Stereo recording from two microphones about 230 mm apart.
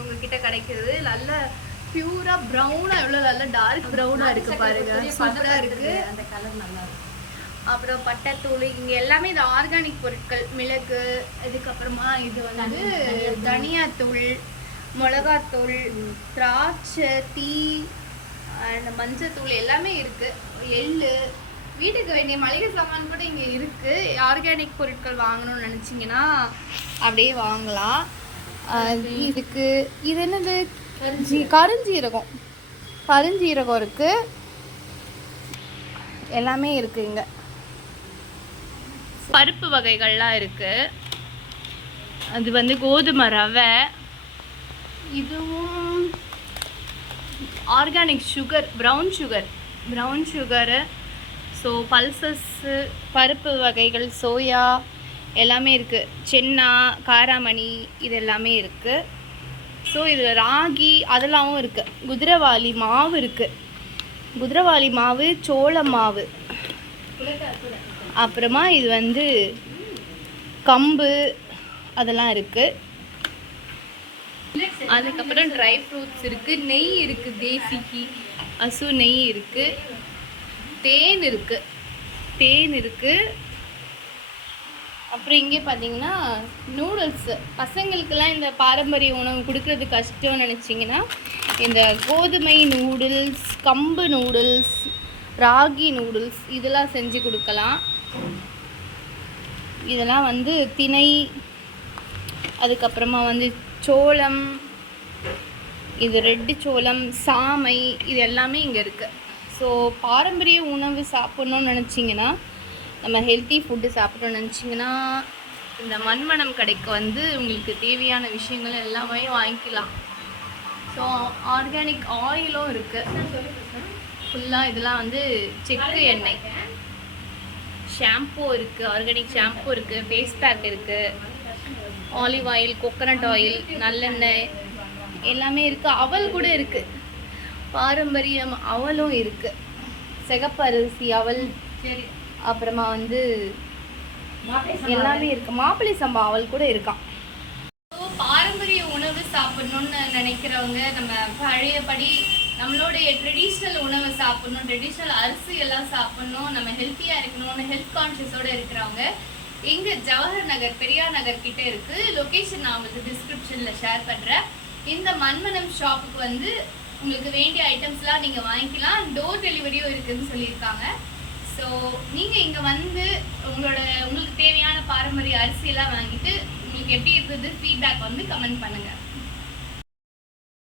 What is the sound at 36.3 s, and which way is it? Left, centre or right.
Speech, centre.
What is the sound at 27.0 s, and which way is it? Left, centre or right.
A woman's voice, centre.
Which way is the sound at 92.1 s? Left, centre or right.
Right.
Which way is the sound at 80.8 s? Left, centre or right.
Centre.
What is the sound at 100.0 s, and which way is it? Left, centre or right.
A woman's voice, right.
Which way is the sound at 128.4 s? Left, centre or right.
Right.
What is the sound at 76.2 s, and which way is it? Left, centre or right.
A woman's voice, centre.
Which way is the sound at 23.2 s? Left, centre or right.
Right.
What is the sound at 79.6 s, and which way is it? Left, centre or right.
A woman's voice, centre.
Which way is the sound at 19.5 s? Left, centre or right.
Right.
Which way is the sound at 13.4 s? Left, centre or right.
Right.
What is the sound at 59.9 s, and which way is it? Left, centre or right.
A woman's voice, centre.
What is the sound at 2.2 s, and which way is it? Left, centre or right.
A woman's voice, right.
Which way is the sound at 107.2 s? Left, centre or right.
Centre.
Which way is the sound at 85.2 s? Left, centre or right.
Right.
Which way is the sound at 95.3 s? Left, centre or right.
Right.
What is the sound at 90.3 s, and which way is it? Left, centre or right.
A woman's voice, right.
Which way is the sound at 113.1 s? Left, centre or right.
Right.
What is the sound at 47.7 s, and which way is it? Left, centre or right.
A woman's voice, centre.